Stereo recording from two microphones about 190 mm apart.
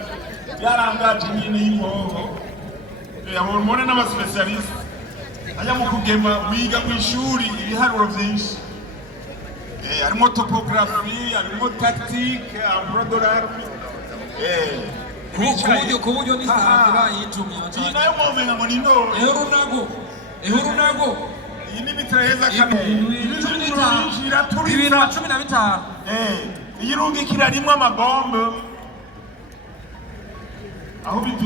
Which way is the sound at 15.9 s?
35° right (ahead or behind).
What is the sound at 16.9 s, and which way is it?
A man's voice, 75° right (ahead or behind).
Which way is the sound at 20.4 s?
85° right.